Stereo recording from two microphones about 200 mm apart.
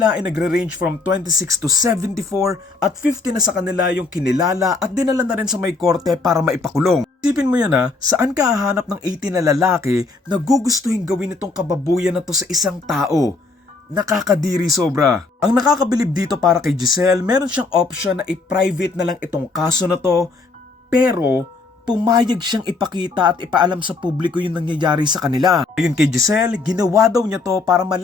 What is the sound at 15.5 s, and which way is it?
Speech, 20° right (ahead or behind).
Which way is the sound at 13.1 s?
20° left (ahead or behind).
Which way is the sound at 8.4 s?
15° right (ahead or behind).